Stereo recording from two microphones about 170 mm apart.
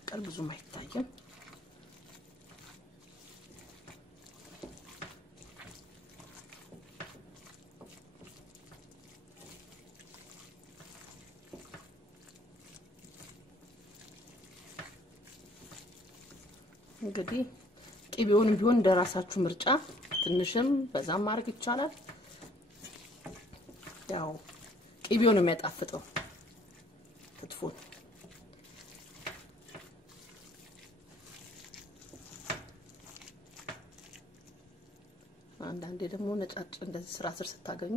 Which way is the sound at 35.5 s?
25° left (ahead or behind).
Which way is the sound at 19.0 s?
30° left (ahead or behind).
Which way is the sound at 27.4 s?
30° left (ahead or behind).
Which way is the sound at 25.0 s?
30° left (ahead or behind).